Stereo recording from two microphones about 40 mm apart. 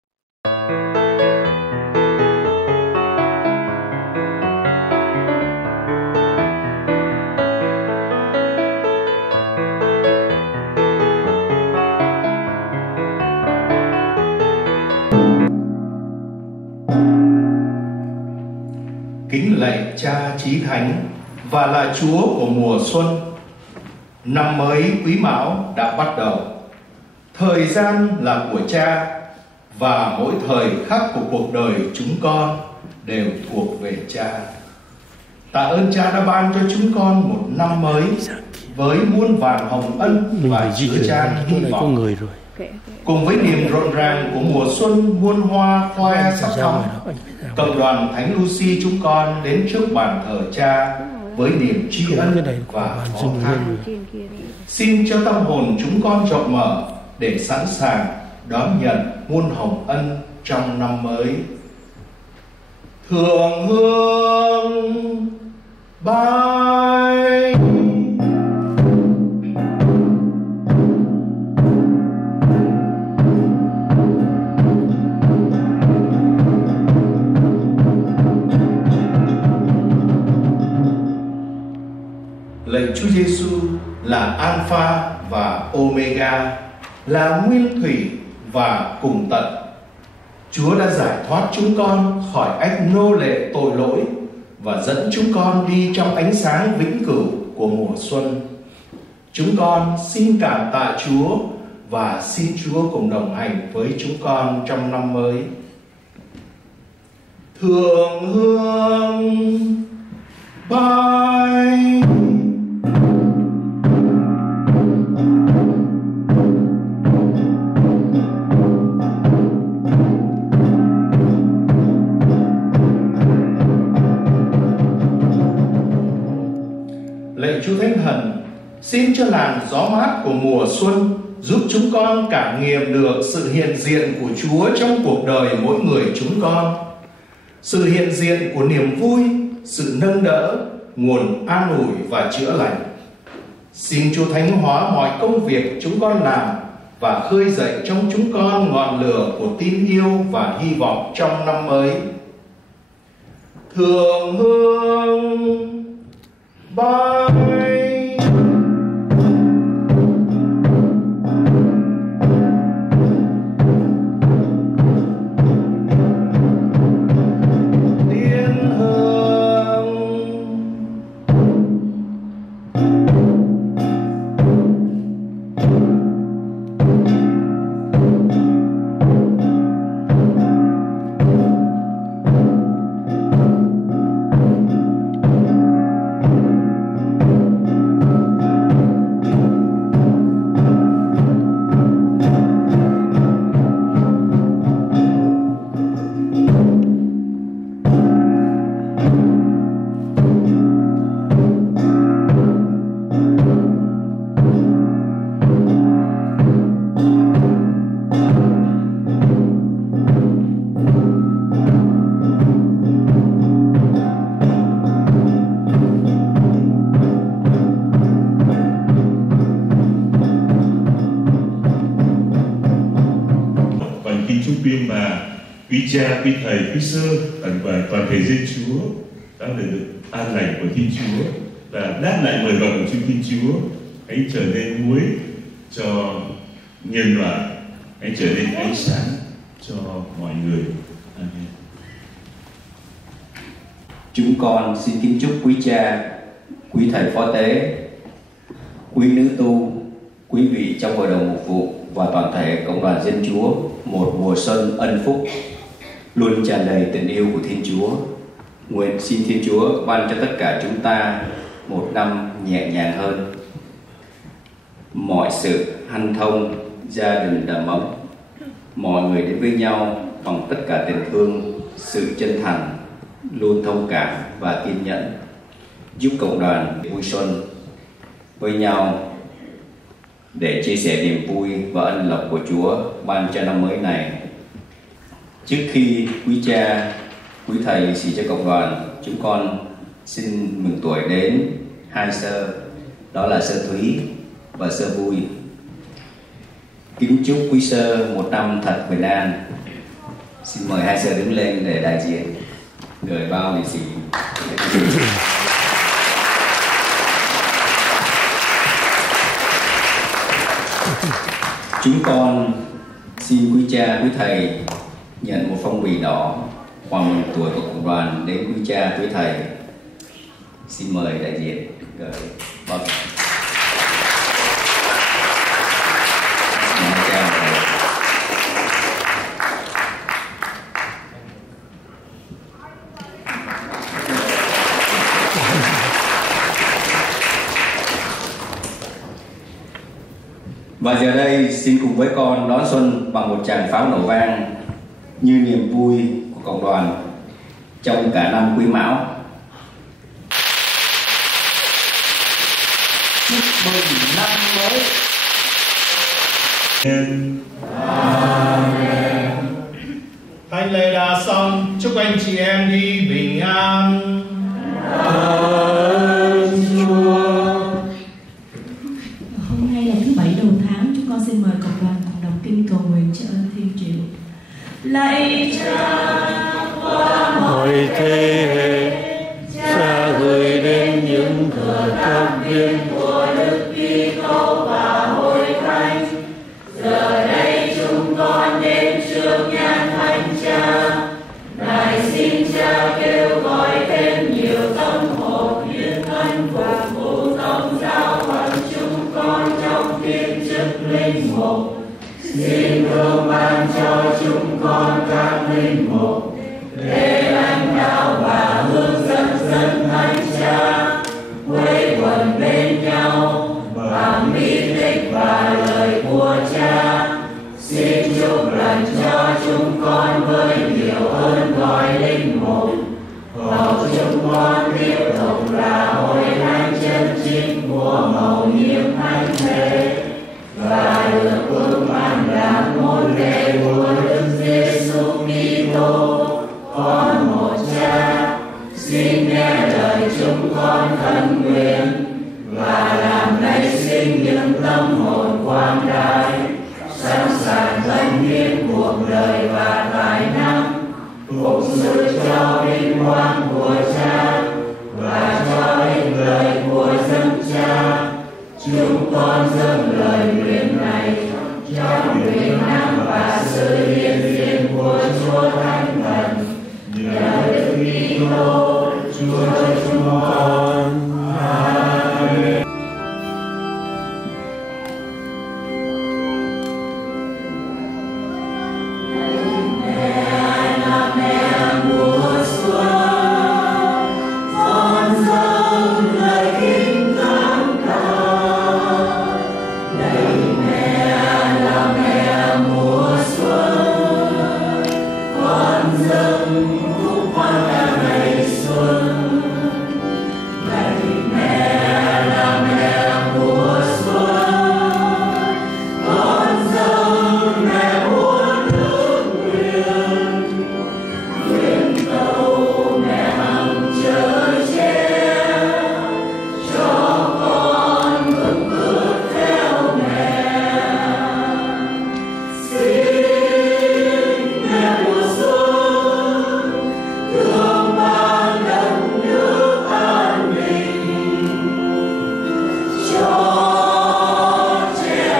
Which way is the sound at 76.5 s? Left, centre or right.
Centre.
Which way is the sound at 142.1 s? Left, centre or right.
Centre.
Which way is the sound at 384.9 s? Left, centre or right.
Centre.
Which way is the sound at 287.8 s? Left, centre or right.
Centre.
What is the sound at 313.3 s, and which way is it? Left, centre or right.
A man's voice, centre.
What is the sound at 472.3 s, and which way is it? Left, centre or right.
Music, centre.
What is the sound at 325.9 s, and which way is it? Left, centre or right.
Applause, centre.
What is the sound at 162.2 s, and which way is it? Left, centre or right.
Music, centre.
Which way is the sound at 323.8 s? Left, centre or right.
Centre.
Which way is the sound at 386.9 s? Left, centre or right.
Centre.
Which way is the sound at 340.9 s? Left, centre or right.
Centre.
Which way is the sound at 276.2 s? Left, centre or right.
Centre.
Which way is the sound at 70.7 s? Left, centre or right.
Centre.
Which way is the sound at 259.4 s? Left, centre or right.
Centre.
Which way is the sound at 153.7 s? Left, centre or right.
Left.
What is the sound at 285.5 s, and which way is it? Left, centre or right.
A man's voice, centre.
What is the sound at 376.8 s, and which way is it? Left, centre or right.
Choir, left.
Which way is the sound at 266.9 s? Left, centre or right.
Left.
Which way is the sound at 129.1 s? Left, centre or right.
Left.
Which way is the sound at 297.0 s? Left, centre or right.
Centre.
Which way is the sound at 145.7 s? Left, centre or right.
Right.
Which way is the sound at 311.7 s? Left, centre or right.
Centre.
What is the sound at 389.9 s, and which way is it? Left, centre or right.
Choir, left.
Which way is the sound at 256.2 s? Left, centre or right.
Left.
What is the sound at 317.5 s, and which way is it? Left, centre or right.
A man's voice, centre.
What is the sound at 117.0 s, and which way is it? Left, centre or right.
Timpani, centre.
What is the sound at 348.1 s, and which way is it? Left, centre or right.
A man's voice, centre.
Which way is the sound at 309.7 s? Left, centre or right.
Centre.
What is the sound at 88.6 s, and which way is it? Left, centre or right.
Speech, left.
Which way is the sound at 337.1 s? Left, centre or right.
Centre.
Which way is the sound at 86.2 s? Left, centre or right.
Left.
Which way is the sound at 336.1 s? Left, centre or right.
Centre.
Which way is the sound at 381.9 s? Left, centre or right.
Centre.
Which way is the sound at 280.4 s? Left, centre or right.
Centre.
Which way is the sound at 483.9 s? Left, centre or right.
Left.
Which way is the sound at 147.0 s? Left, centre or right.
Left.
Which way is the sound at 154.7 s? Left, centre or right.
Left.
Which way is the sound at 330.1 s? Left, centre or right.
Right.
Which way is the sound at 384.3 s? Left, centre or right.
Left.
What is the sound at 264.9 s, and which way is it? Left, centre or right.
A man's voice, centre.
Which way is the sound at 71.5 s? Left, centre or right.
Centre.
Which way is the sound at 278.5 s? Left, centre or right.
Centre.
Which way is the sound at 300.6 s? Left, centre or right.
Centre.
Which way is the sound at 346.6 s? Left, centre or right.
Centre.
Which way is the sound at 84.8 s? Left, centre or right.
Left.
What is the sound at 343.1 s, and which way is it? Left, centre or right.
A man's voice, centre.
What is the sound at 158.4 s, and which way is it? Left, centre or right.
Music, centre.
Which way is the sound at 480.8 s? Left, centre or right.
Centre.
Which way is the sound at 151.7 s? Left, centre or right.
Left.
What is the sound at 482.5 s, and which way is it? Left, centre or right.
Music, left.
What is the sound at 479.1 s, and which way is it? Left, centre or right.
Music, left.